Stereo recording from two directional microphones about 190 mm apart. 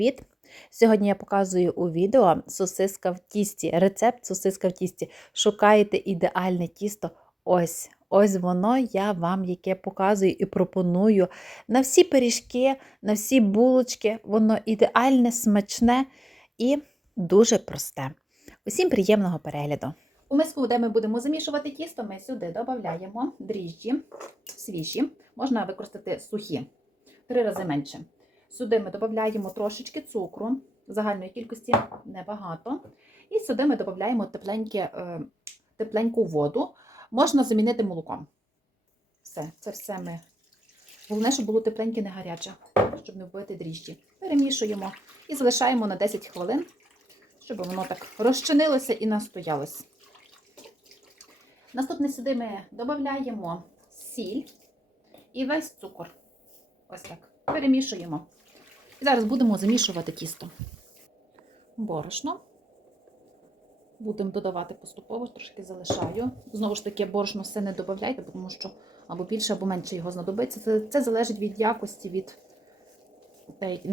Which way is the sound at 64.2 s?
30° right (ahead or behind).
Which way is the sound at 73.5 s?
20° right (ahead or behind).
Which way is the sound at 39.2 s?
15° right (ahead or behind).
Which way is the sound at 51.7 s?
10° right (ahead or behind).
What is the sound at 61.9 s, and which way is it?
Speech, 30° right (ahead or behind).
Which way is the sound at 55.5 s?
10° right (ahead or behind).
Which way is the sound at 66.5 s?
35° right (ahead or behind).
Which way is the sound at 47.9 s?
15° right (ahead or behind).